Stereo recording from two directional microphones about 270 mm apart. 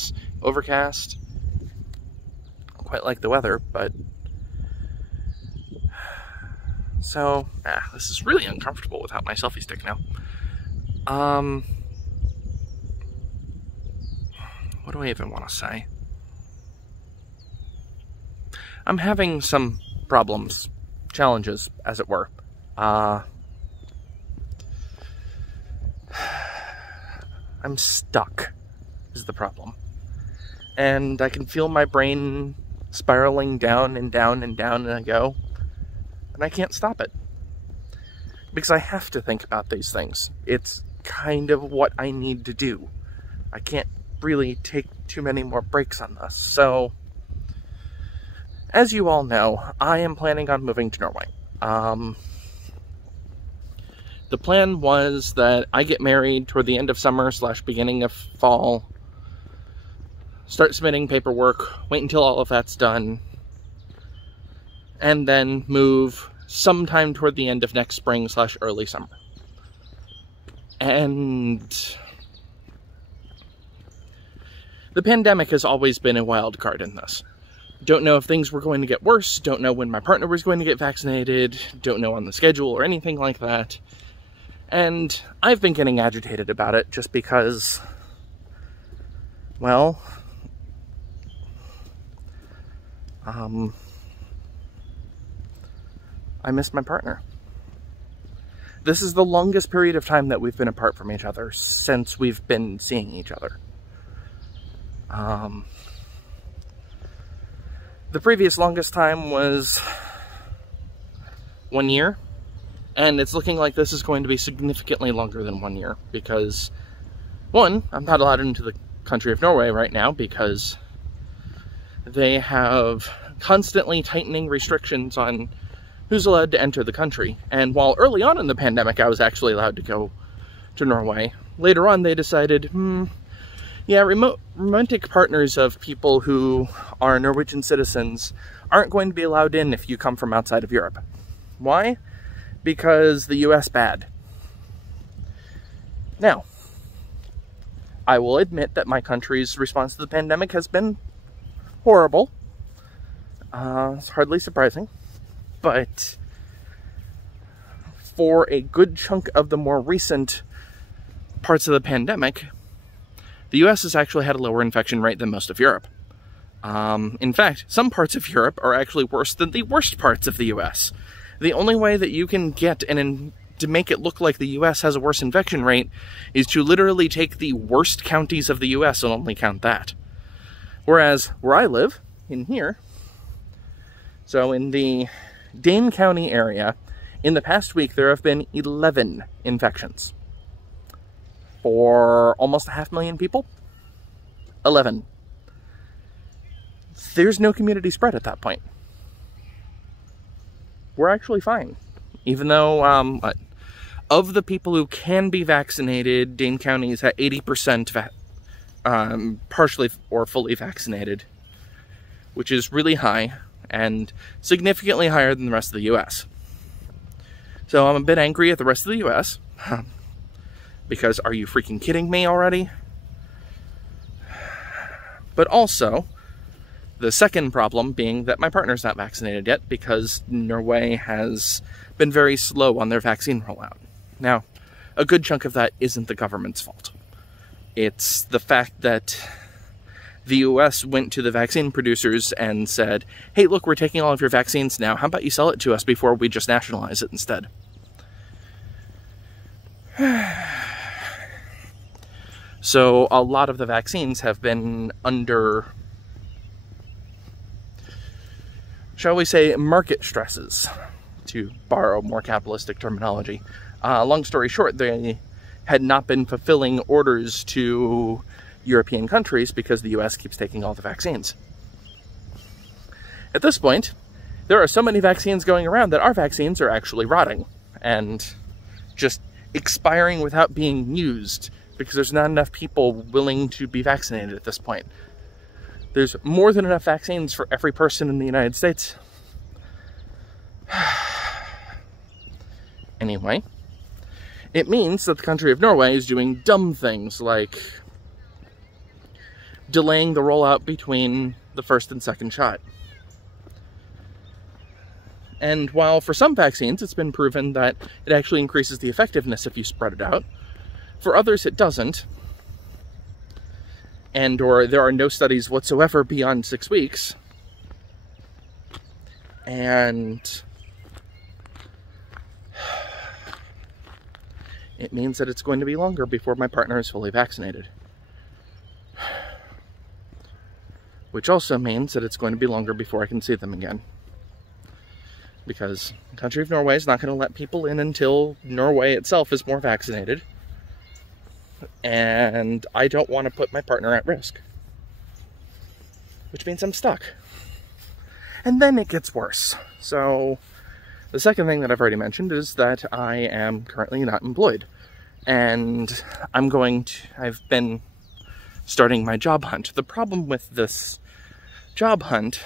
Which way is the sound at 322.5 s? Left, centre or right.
Centre.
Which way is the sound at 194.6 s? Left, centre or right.
Centre.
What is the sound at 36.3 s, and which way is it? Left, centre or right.
Speech, centre.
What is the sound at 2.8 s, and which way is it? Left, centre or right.
Speech, centre.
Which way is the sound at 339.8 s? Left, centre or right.
Centre.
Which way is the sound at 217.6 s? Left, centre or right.
Centre.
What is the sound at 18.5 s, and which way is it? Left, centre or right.
Speech, centre.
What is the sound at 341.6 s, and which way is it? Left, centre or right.
Speech, centre.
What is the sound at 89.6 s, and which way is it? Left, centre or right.
Speech, centre.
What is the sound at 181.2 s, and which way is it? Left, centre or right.
Speech, centre.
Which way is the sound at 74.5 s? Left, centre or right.
Centre.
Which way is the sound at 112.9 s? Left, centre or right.
Centre.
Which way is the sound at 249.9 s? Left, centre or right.
Centre.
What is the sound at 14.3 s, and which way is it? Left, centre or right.
Speech, centre.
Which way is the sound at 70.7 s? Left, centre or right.
Centre.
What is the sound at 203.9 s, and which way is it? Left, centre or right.
Speech, centre.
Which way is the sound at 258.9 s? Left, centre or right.
Centre.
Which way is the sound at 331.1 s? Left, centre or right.
Centre.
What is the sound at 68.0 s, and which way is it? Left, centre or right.
Speech, right.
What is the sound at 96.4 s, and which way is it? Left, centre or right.
Speech, centre.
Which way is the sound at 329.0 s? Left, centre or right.
Centre.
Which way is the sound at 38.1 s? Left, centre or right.
Centre.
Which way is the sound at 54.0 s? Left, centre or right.
Right.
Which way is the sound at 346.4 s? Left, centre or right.
Right.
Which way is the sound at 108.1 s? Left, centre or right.
Centre.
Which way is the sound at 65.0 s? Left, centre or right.
Centre.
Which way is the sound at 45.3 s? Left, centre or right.
Centre.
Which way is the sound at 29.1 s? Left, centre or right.
Centre.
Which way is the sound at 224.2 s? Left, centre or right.
Centre.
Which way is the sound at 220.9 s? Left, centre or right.
Centre.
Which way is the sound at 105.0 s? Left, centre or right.
Centre.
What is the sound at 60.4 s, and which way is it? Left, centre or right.
Speech, centre.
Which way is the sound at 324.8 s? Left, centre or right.
Centre.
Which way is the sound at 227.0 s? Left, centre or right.
Centre.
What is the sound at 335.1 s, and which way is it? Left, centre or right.
Speech, centre.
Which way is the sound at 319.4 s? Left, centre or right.
Centre.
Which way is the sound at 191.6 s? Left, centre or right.
Centre.